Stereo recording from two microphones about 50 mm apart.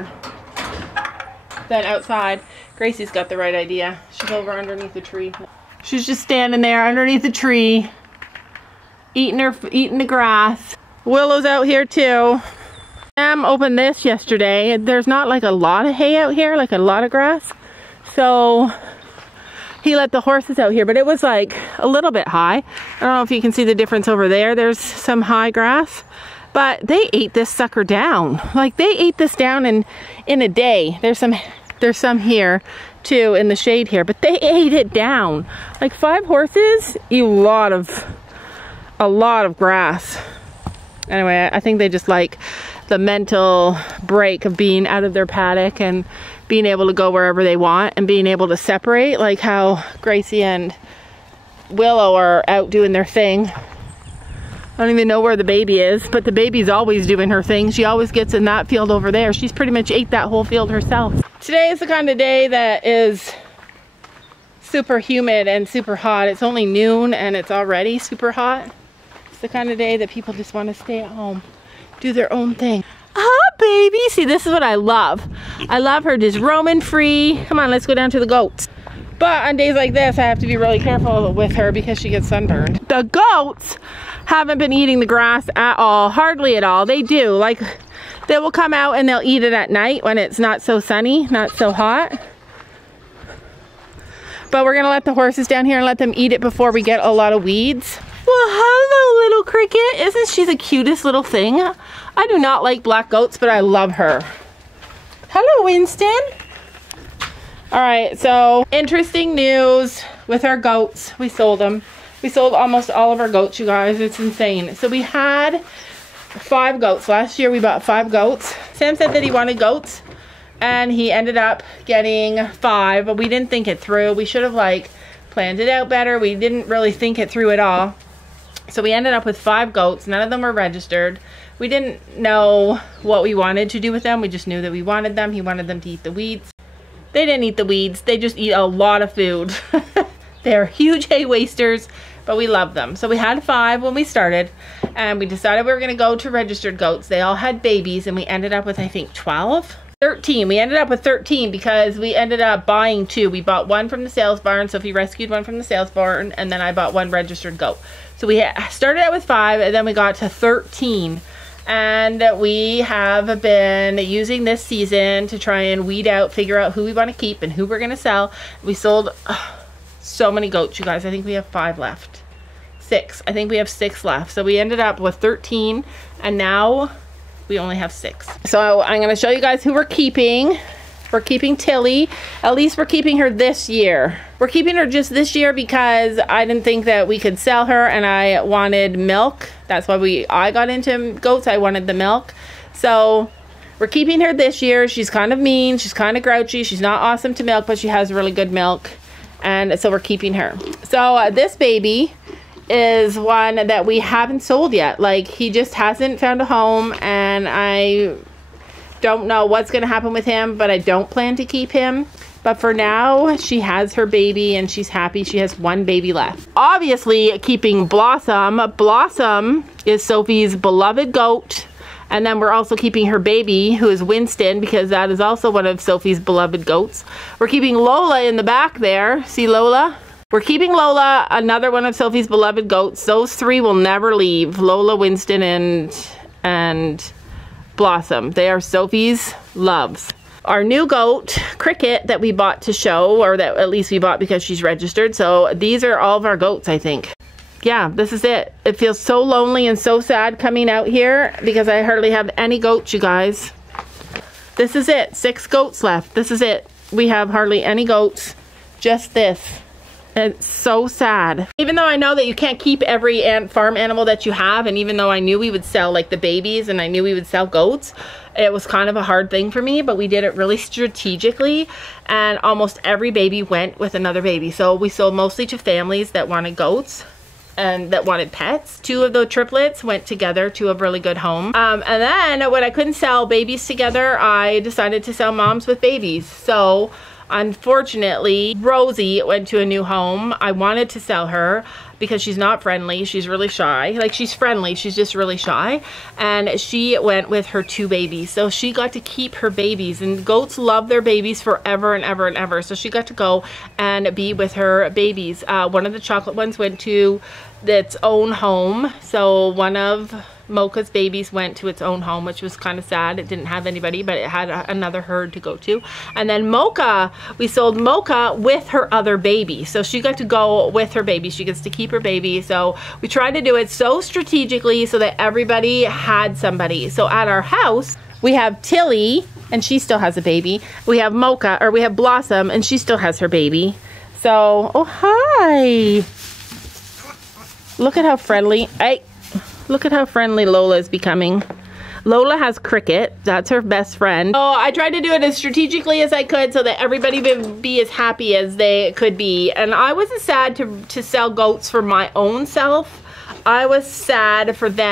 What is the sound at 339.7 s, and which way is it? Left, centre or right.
Speech, right.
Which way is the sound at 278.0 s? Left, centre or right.
Centre.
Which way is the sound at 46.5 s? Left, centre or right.
Centre.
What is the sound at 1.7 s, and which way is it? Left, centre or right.
A woman's voice, centre.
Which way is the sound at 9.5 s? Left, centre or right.
Right.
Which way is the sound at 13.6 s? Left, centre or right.
Right.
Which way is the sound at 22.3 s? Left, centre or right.
Centre.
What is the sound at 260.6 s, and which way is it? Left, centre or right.
A woman's voice, centre.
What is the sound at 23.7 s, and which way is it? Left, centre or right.
Speech, centre.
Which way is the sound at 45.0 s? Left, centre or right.
Right.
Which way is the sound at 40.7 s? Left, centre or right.
Right.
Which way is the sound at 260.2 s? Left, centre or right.
Right.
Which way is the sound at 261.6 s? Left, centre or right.
Centre.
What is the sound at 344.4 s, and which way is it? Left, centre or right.
Speech, centre.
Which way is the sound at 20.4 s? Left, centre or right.
Right.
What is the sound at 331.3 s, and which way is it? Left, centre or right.
Speech, centre.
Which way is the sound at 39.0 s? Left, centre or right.
Right.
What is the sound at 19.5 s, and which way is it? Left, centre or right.
Speech, right.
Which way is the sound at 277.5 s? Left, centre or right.
Centre.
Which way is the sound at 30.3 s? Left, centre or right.
Centre.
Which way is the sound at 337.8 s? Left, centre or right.
Centre.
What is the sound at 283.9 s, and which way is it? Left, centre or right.
Speech, centre.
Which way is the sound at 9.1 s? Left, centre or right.
Centre.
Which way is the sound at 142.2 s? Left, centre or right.
Centre.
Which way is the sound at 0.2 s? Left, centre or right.
Right.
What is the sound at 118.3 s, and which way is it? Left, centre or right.
A woman's voice, centre.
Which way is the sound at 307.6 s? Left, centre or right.
Centre.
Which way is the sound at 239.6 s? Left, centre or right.
Centre.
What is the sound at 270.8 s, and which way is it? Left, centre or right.
A woman's voice, centre.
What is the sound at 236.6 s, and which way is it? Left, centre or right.
Speech, centre.